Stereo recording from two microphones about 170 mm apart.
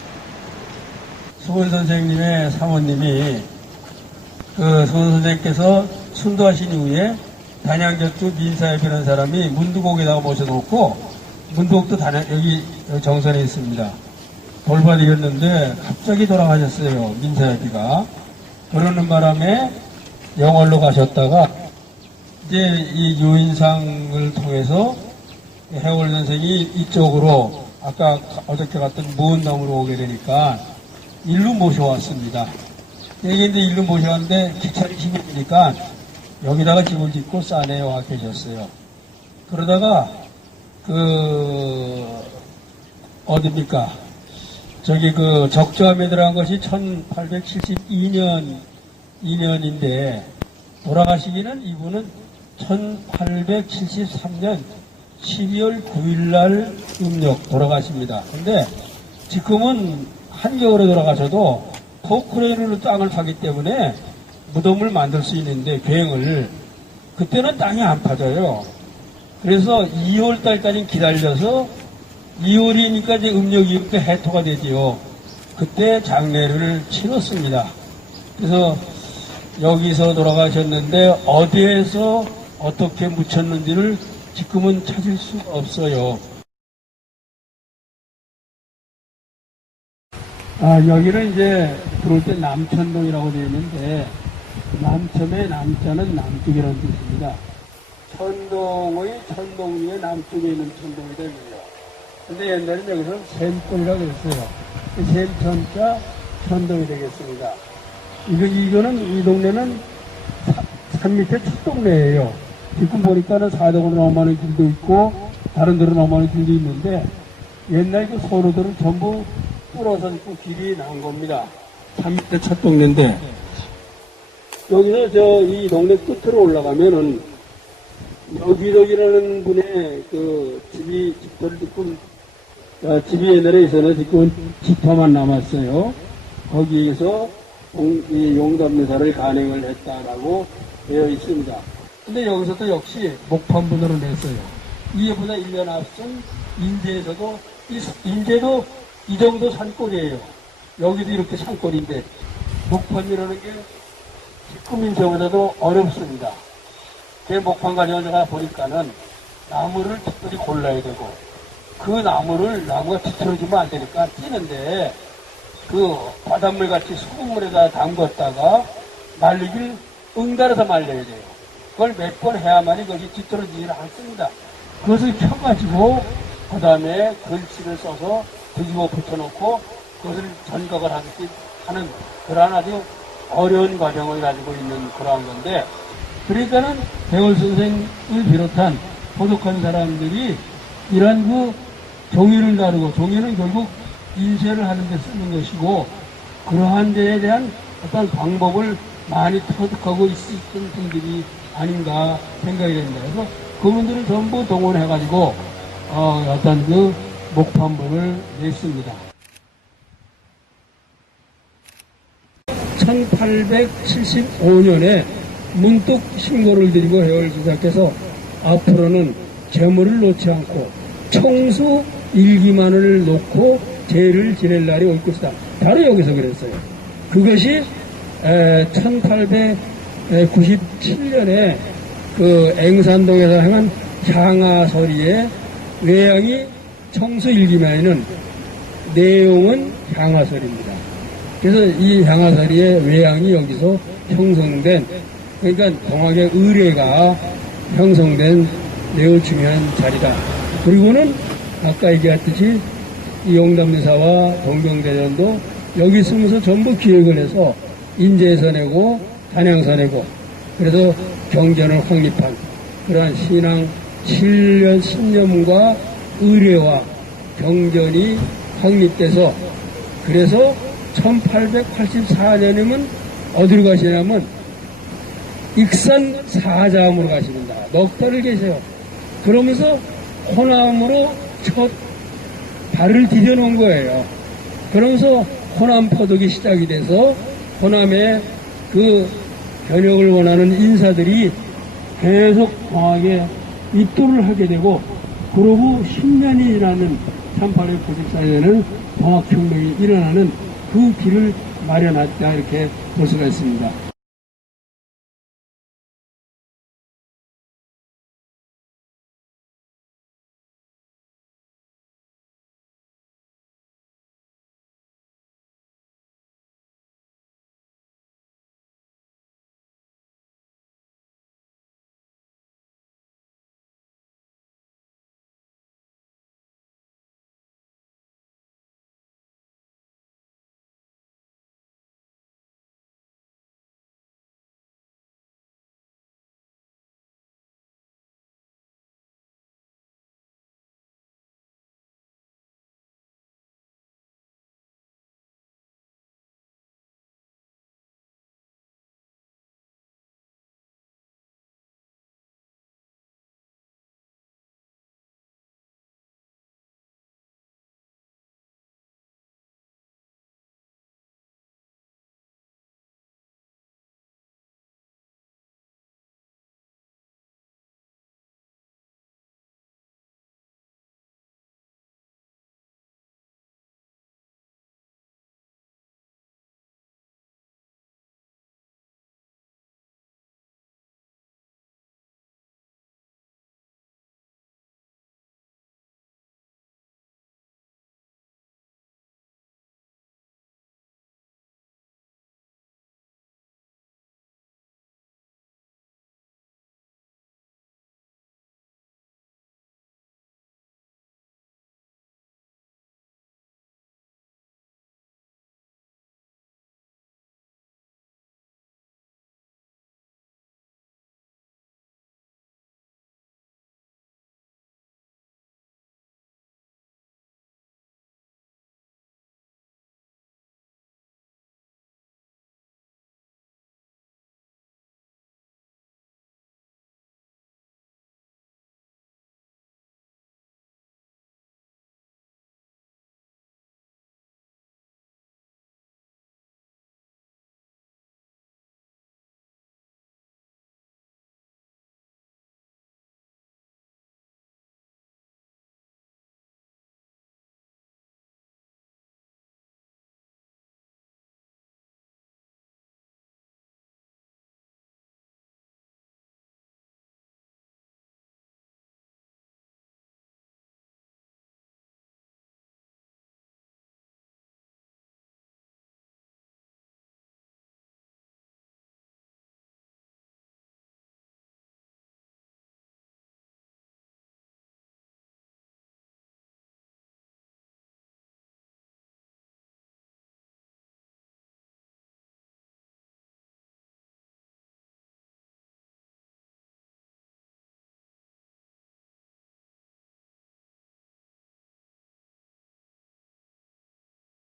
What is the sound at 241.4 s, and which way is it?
Speech, 65° right (ahead or behind).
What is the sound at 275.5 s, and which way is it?
Speech, 65° right (ahead or behind).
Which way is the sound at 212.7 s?
65° right (ahead or behind).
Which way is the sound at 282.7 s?
65° right (ahead or behind).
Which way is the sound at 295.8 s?
55° right (ahead or behind).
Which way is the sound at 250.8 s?
65° right (ahead or behind).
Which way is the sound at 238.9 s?
65° right (ahead or behind).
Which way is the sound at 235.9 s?
65° right (ahead or behind).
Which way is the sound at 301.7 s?
60° right (ahead or behind).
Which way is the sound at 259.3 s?
65° right (ahead or behind).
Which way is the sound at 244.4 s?
65° right (ahead or behind).